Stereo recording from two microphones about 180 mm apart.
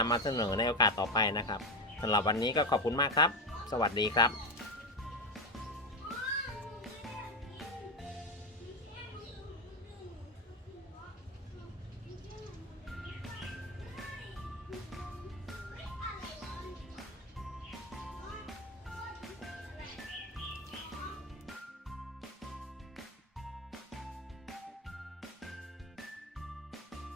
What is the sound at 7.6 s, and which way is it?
Music, centre (ahead or behind).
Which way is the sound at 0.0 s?
20° left (ahead or behind).